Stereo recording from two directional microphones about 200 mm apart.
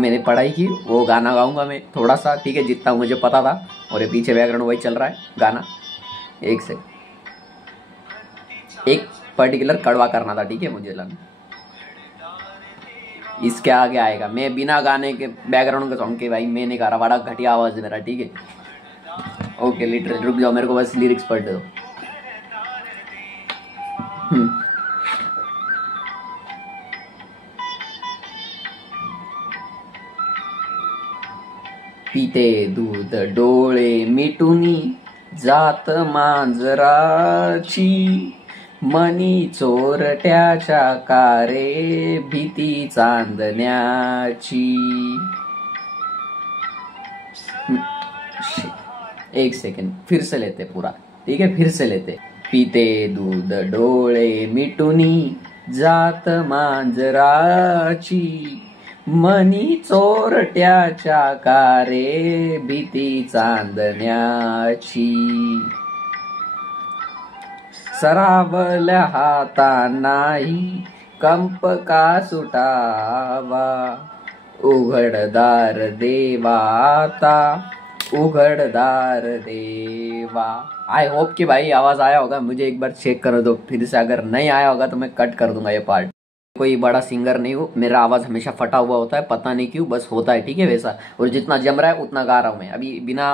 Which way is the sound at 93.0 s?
Centre (ahead or behind).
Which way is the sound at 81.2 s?
5° right (ahead or behind).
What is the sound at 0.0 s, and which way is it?
Speech, 5° right (ahead or behind).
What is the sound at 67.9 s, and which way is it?
Speech, 10° right (ahead or behind).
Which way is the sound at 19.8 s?
5° right (ahead or behind).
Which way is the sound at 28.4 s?
35° right (ahead or behind).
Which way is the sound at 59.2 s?
10° right (ahead or behind).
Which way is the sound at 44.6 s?
35° right (ahead or behind).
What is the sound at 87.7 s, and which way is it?
A man's voice, 10° right (ahead or behind).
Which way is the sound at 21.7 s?
35° right (ahead or behind).